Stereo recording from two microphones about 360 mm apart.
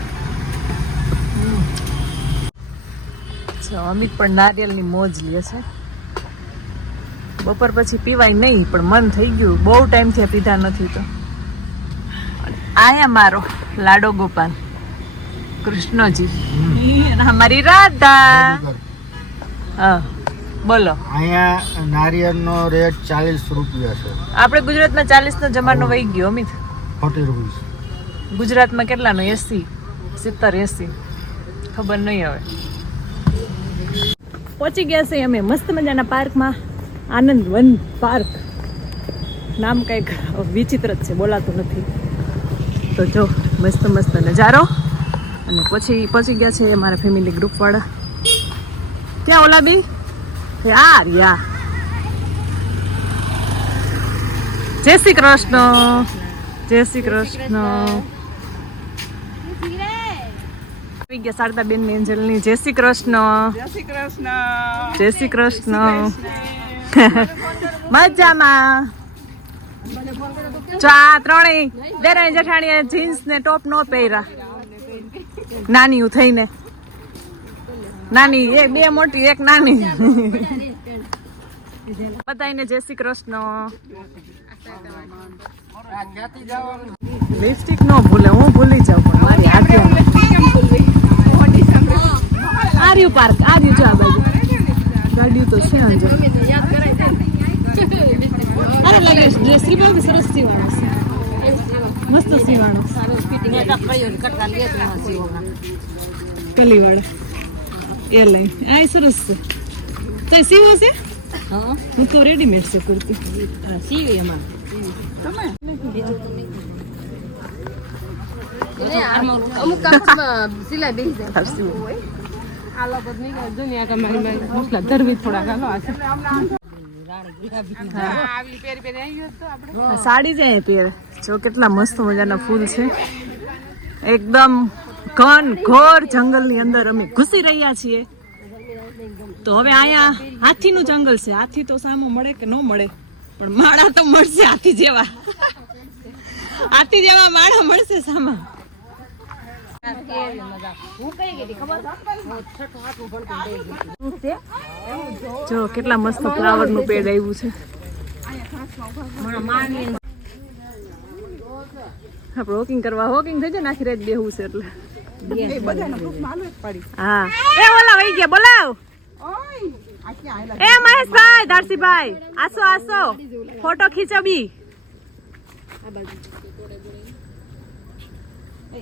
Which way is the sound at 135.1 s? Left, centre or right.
Right.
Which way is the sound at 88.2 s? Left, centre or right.
Centre.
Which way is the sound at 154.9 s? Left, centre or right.
Centre.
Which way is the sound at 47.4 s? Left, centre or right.
Centre.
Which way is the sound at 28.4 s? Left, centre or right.
Centre.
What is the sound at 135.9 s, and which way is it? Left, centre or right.
A woman's voice, centre.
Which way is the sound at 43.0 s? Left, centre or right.
Centre.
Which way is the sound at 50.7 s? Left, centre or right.
Centre.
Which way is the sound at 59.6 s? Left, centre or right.
Centre.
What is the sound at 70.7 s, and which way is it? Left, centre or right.
Speech, centre.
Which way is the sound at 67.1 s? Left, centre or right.
Centre.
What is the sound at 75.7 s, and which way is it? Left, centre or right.
Speech, centre.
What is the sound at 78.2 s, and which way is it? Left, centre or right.
Speech, centre.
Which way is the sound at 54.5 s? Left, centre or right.
Right.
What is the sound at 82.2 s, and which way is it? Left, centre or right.
Speech, centre.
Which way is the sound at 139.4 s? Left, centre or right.
Centre.